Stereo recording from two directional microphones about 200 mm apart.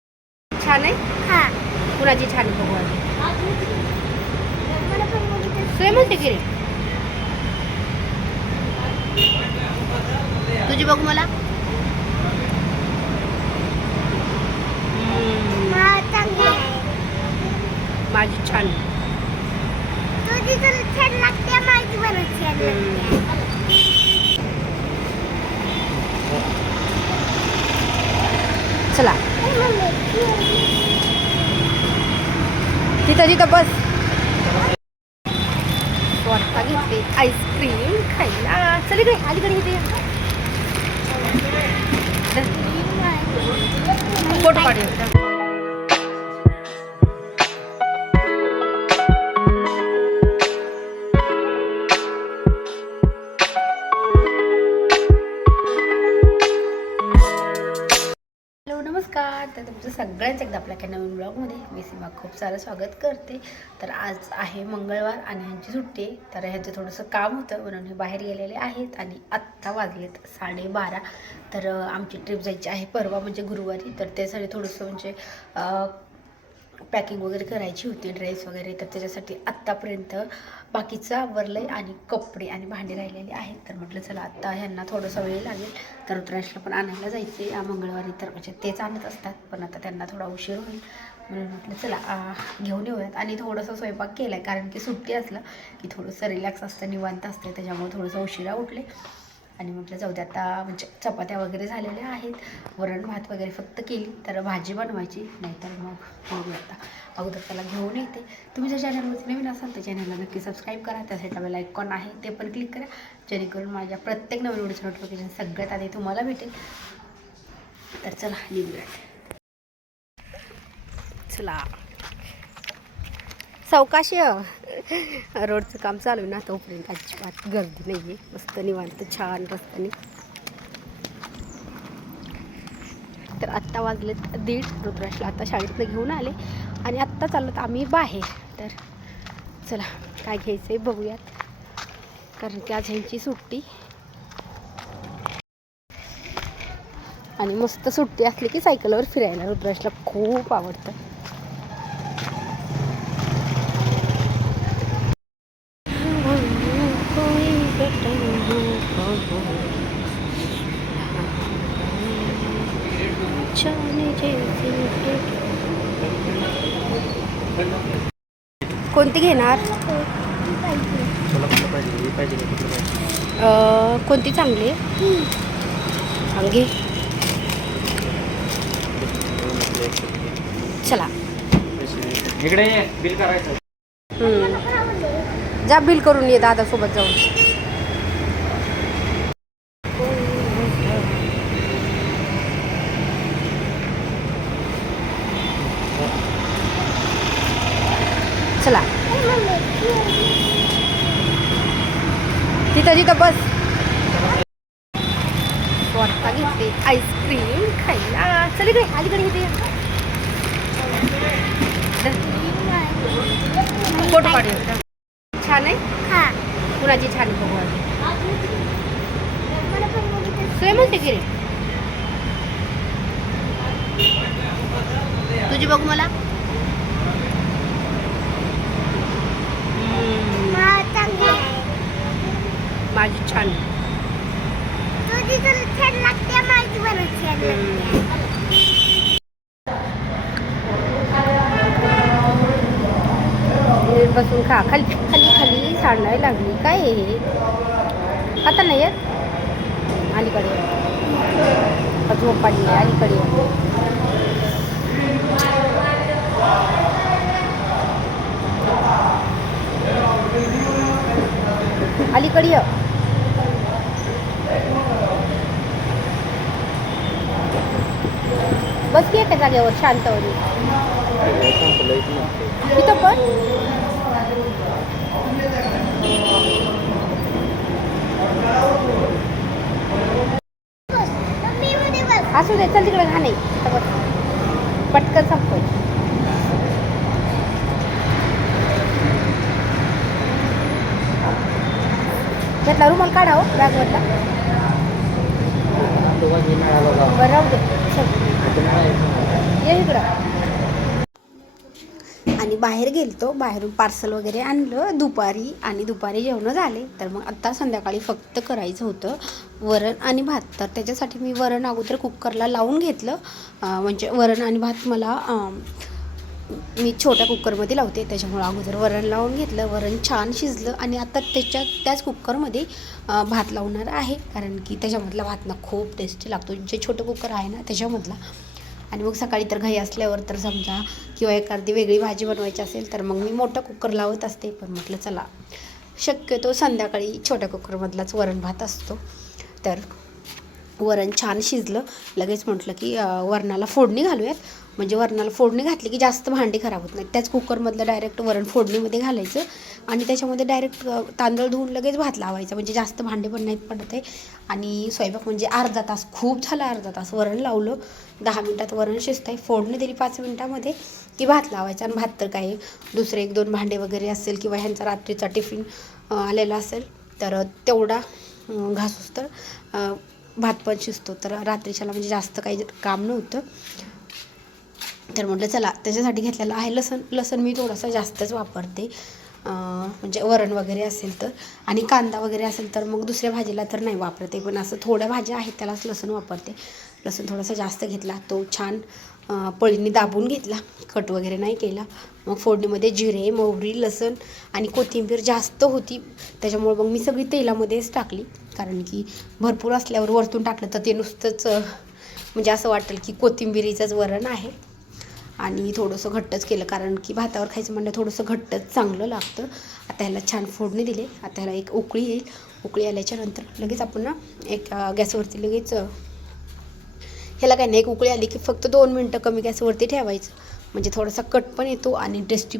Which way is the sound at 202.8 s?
15° left (ahead or behind).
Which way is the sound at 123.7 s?
10° right (ahead or behind).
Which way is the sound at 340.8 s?
5° right (ahead or behind).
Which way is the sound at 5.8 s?
5° right (ahead or behind).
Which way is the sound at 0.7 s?
10° right (ahead or behind).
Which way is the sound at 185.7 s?
5° left (ahead or behind).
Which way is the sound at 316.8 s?
5° left (ahead or behind).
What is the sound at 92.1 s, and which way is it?
A woman's voice, 5° left (ahead or behind).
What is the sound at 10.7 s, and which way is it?
Speech, centre (ahead or behind).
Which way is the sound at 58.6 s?
5° left (ahead or behind).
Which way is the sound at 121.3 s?
10° right (ahead or behind).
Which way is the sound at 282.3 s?
10° right (ahead or behind).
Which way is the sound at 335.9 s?
Centre (ahead or behind).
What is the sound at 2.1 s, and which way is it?
Speech, 10° right (ahead or behind).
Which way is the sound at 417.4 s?
5° left (ahead or behind).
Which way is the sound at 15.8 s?
10° left (ahead or behind).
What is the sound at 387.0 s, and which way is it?
A woman's voice, 5° left (ahead or behind).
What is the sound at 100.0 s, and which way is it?
A woman's voice, centre (ahead or behind).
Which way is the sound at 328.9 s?
Centre (ahead or behind).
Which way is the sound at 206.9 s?
Centre (ahead or behind).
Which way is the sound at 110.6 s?
Centre (ahead or behind).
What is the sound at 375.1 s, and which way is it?
A woman's voice, centre (ahead or behind).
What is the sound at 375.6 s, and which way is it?
A woman's voice, centre (ahead or behind).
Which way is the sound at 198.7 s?
5° left (ahead or behind).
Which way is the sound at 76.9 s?
Centre (ahead or behind).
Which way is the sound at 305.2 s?
10° left (ahead or behind).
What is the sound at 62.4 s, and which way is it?
A woman's voice, centre (ahead or behind).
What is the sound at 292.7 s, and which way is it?
Speech, 20° right (ahead or behind).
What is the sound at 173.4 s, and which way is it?
Speech, centre (ahead or behind).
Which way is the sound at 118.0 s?
Centre (ahead or behind).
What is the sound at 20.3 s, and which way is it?
Speech, 10° left (ahead or behind).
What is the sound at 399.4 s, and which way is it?
A woman's voice, centre (ahead or behind).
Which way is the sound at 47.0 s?
Centre (ahead or behind).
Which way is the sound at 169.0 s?
10° right (ahead or behind).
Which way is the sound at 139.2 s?
5° left (ahead or behind).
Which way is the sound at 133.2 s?
5° left (ahead or behind).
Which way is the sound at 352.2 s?
5° left (ahead or behind).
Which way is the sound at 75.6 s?
5° left (ahead or behind).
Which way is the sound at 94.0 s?
Centre (ahead or behind).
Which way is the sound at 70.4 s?
5° left (ahead or behind).